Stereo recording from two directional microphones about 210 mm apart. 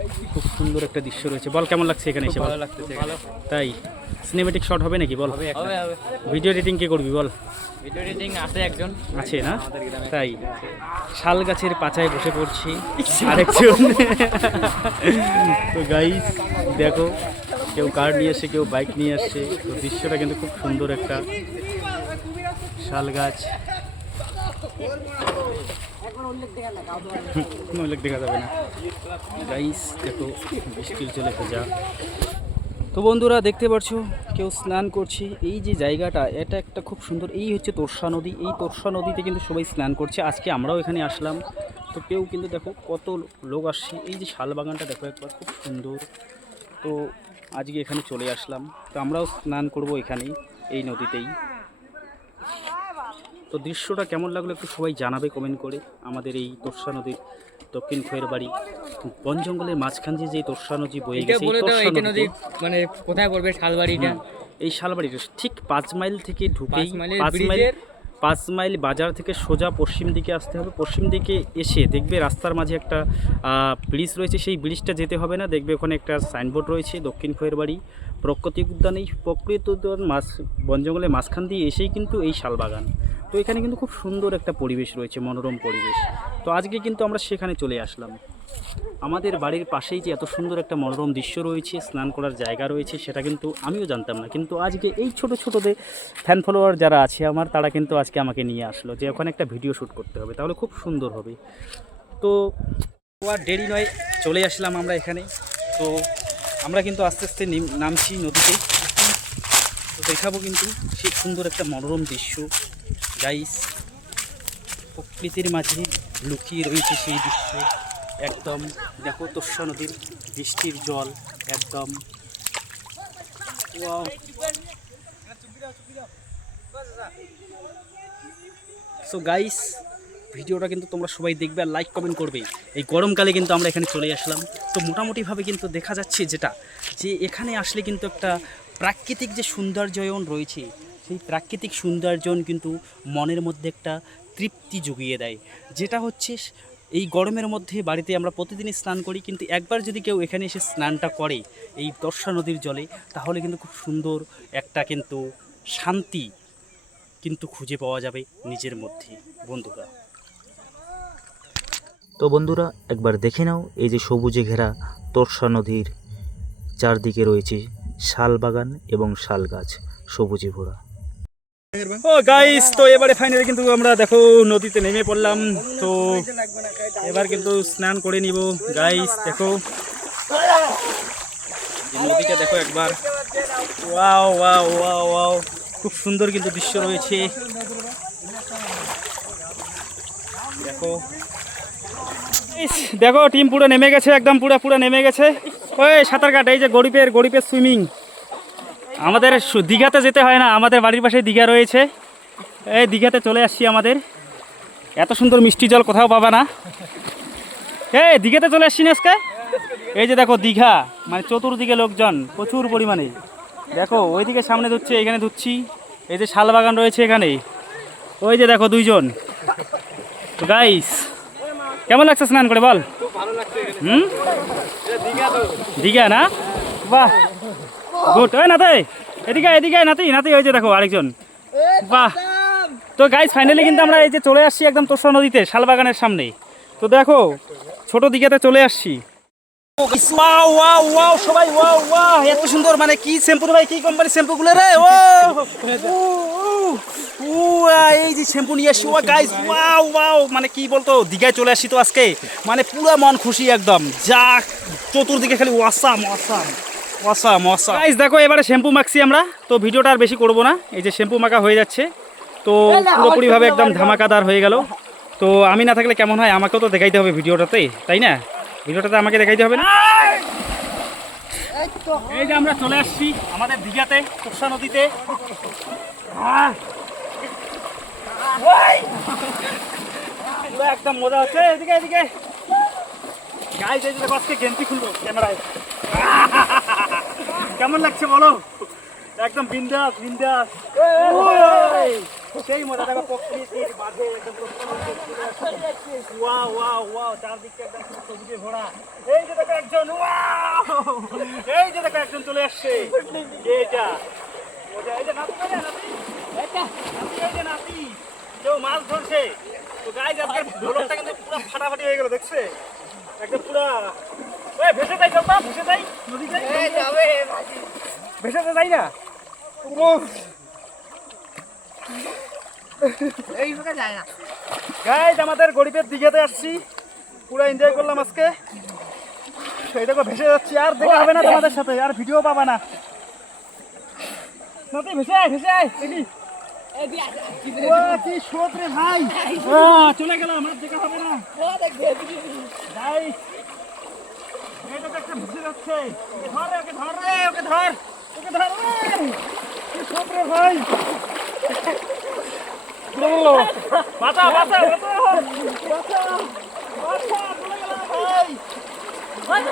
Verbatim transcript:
খুব সুন্দর একটা দৃশ্য রয়েছে। বল কেমন লাগছে এখানে এসে? ভালো লাগতেছে। তাই সিনেমেটিক শট হবে নাকি? বল ভিডিও এডিটিং কে করবি বল? ভিডিও এডিটিং আছে একজন আছে না? তাই শাল গাছের পাচায় বসে পড়ছি আরেকজন। তো গাইস দেখো, কেউ কার নিয়ে আসছে, কেউ বাইক নিয়ে আসছে। তো দৃশ্যটা কিন্তু খুব সুন্দর একটা শাল গাছ। উল্লেখ দেখা যাবে না গাইস, দেখো বৃষ্টির জলে ভেজা। তো বন্ধুরা দেখতে পাচ্ছ কেউ স্নান করছে। এই যে জায়গাটা, এটা একটা খুব সুন্দর। এই হচ্ছে তোরসা নদী। এই তোরসা নদীতে কিন্তু সবাই স্নান করছে। আজকে আমরাও এখানে আসলাম। তো কেউ কিন্তু দেখো কত লোক আসছে। এই যে শাল বাগানটা দেখো একবার, খুব সুন্দর। তো আজকে এখানে চলে আসলাম। তো আমরাও স্নান করব এখানেই, এই নদীতেই। তো দৃশ্যটা কেমন লাগলো একটু সবাই জানাবে কমেন্ট করে। আমাদের এই তোরসা নদীর দক্ষিণ খয়ের বাড়ি বন জঙ্গলের মাঝখান দিয়ে যে তোরসা নদী বয়ে গেছে, মানে কোথায় পড়বে শালবাড়িটা? এই শালবাড়িটা ঠিক পাঁচ মাইল থেকে ঢুকে পাঁচ মাইল পাঁচ মাইল বাজার থেকে সোজা পশ্চিম দিকে আসতে হবে। পশ্চিম দিকে এসে দেখবে রাস্তার মাঝে একটা ব্রিজ রয়েছে। সেই ব্রিজটা যেতে হবে না, দেখবে ওখানে একটা সাইনবোর্ড রয়েছে দক্ষিণ খয়ের বাড়ি প্রকৃতি উদ্যান। এই প্রকৃতি উদ্যান মাছ বন জঙ্গলের মাঝখান দিয়ে এসেই কিন্তু এই শালবাগান। তো এখানে কিন্তু খুব সুন্দর একটা পরিবেশ রয়েছে, মনোরম পরিবেশ। তো আজকে কিন্তু আমরা সেখানে চলে আসলাম। আমাদের বাড়ির পাশেই যে এত সুন্দর একটা মনোরম দৃশ্য রয়েছে, স্নান করার জায়গা রয়েছে, সেটা কিন্তু আমিও জানতাম না। কিন্তু আজকে এই ছোটো ছোটোদের ফ্যান ফলোয়ার যারা আছে আমার, তারা কিন্তু আজকে আমাকে নিয়ে আসলো যে ওখানে একটা ভিডিও শ্যুট করতে হবে, তাহলে খুব সুন্দর হবে। তো আর দেরি নয়, চলে আসলাম আমরা এখানে। তো আমরা কিন্তু আস্তে আস্তে নামছি নদীতে। তো দেখাবো কিন্তু সেই সুন্দর একটা মনোরম দৃশ্য গাইস। প্রকৃতির মাঝে লুকিয়ে রয়েছে সেই দৃশ্য একদম। দেখো তোরসা নদীর বৃষ্টির জল একদম। সো গাইস ভিডিওটা কিন্তু তোমরা সবাই দেখবে আর লাইক কমেন্ট করবে। এই গরমকালে কিন্তু আমরা এখানে চলে আসলাম। তো মোটামুটিভাবে কিন্তু দেখা যাচ্ছে যেটা, যে এখানে আসলে কিন্তু একটা প্রাকৃতিক যে সৌন্দর্যায়ন রয়েছে, সেই প্রাকৃতিক সৌন্দর্যায়ন কিন্তু মনের মধ্যে একটা তৃপ্তি জুগিয়ে দেয়। যেটা হচ্ছে এই গরমের মধ্যে বাড়িতে আমরা প্রতিদিনই স্নান করি, কিন্তু একবার যদি কেউ এখানে এসে স্নানটা করে এই তোরসা নদীর জলে, তাহলে কিন্তু খুব সুন্দর একটা কিন্তু শান্তি কিন্তু খুঁজে পাওয়া যাবে নিজের মধ্যে বন্ধুরা। তো বন্ধুরা একবার দেখে নাও, এই যে সবুজে ঘেরা তোরসা নদীর চারদিকে রয়েছে শাল বাগান এবং শাল গাছ সবুজে ভরা। ও গাইস, তো এবারে ফাইনালি কিন্তু আমরা দেখো নদীতে নেমে পড়লাম। তো এবার কিন্তু স্নান করে নিব গাইস। দেখো নদীটা দেখো একবার, ওয়াও ওয়াও ওয়াও ওয়াও, খুব সুন্দর কিন্তু দৃশ্য রয়েছে। দেখো দেখো টিম পুরো নেমে গেছে, একদম পুরো পুরো নেমে গেছে। ওই সাঁতার কাট, এই যে গরিবের গরিবের সুইমিং। আমাদের দীঘাতে যেতে হয় না, আমাদের বাড়ির পাশে দীঘা রয়েছে। এই দীঘাতে চলে আসছি আমাদের। এত সুন্দর মিষ্টি জল কোথাও পাবা না। এই দীঘাতে চলে আসছি না আজকে। এই যে দেখো দীঘা, মানে চতুর্দিকে লোকজন প্রচুর পরিমাণে। দেখো ওইদিকে সামনে ধুচ্ছে, এখানে ধুচ্ছি। এই যে শাল বাগান রয়েছে এখানে, ওই যে দেখো দুইজন। তো গাইস কেমন লাগছে স্নান করে বল? হুম দীঘা না? বাহ গুড। ওই নাতে এদিকে এদিকে নাতি নাতি ওই যে দেখো আরেকজন। বাহ। তো গাইস ফাইনালি কিন্তু আমরা এই যে চলে আসছি একদম তোষা নদীতে, শালবাগানের সামনে। তো দেখো ছোট দীঘাতে চলে আসছি। ওয়াও ওয়াও ওয়াও সবাই ওয়াও ওয়াও, এত সুন্দর। মানে কি শ্যাম্পু ভাই, কি কোম্পানি শ্যাম্পু গুলো রে? ও ও এই যে শ্যাম্পু নিয়ে আসছি। ও গাইস ওয়াও ওয়াও, মানে কি বলতো দীঘায় চলে আসছি তো আজকে, মানে পুরো মন খুশি একদম। যা চতুর্দিকে খালি awesome awesome awesome awesome. Guys দেখো এবারে শ্যাম্পু মাখছি আমরা। তো ভিডিওটা আর বেশি করবো না, এই যে শ্যাম্পু মাখা হয়ে যাচ্ছে। তো পুরোপুরিভাবে একদম ধামাকাদার হয়ে গেল। তো আমি না থাকলে কেমন হয়, আমাকেও তো দেখাইতে হবে ভিডিওটাতে, তাই না? ভিডিওটাতে আমাকে দেখাইতে হবে না। এই যে আমরা চলে আসছি আমাদের দীঘাতে, তোষা নদীতে। একদম মজা হচ্ছে। এদিকে এদিকে গাইস এই যে দেখো আজকে গেঞ্জি খুলবো ক্যামেরায়। কেমন লাগছে বলো? একদম বিন্দাস বিন্দাস সেই মজা। দেখো প্রকৃতির মাঝে একদম ওয়াও ওয়াও ওয়াও, চারদিকে একদম সবুজে ভরা। এই যে দেখো একজন, ওয়াও এই যে দেখো একজন চলে আসছে। এইটা মজা। এই যে নাতি নাতি এটা নাতি, এই যে নাতি কেউ মাছ ধরছে। তো গাইস আজকে ঢোলকটা কিন্তু পুরো ফাটাফাটি হয়ে গেল, দেখছে একদম পুরো। ওই ভেসে যাই চলবা, ভেসে যাই নদী যাই। এই যাবে ভাজি, ভেসে তো যাই না। এই ভাবে যায় না। গাইস আমাদের গরিবের দীঘাতে আসছি, পুরো এনজয় করলাম আজকে। এই দেখো ভেসে যাচ্ছি, আর দেখা হবে না তোমাদের সাথে, আর ভিডিও পাবা না। নদী ভেসে আয় ভেসে আয়। কি শোক রে ভাই, চলে গেলাম, আর দেখা হবে না। গাইস এই দেখো একটা ভেসে যাচ্ছে। ধর রে, ওকে ধর রে, ওকে ধর ওকে ধর রে। কি শোক রে ভাই, বাঁচা বাঁচা বাঁচা বাঁচা বাঁচা, চলে গেলাম ভাই।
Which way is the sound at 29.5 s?
Centre (ahead or behind).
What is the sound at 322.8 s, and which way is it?
Speech, 5° left (ahead or behind).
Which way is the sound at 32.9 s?
5° left (ahead or behind).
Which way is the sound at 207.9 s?
5° left (ahead or behind).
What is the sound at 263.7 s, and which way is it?
Speech, 5° right (ahead or behind).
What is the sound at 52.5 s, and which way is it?
Vehicle, 25° right (ahead or behind).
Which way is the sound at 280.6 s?
15° right (ahead or behind).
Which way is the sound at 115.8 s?
10° right (ahead or behind).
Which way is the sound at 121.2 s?
45° right (ahead or behind).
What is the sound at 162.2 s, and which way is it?
Speech, 20° right (ahead or behind).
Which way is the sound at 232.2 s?
50° left (ahead or behind).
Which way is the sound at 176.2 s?
45° right (ahead or behind).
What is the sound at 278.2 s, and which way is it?
Speech, 15° left (ahead or behind).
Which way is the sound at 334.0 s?
Centre (ahead or behind).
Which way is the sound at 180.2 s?
10° right (ahead or behind).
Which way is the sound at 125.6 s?
25° right (ahead or behind).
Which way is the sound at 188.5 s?
Centre (ahead or behind).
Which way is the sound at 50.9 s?
55° right (ahead or behind).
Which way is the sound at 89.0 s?
5° right (ahead or behind).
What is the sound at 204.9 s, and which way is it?
Speech, 5° left (ahead or behind).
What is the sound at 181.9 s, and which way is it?
Speech, 30° right (ahead or behind).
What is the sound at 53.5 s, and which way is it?
Speech, centre (ahead or behind).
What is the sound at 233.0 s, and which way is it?
Speech, 5° left (ahead or behind).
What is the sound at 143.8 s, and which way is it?
Speech, centre (ahead or behind).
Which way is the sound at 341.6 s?
20° right (ahead or behind).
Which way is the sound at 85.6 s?
45° right (ahead or behind).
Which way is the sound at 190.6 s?
10° right (ahead or behind).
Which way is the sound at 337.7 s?
5° left (ahead or behind).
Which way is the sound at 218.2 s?
10° right (ahead or behind).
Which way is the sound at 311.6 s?
Centre (ahead or behind).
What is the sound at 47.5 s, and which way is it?
Speech, 5° left (ahead or behind).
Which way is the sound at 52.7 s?
10° right (ahead or behind).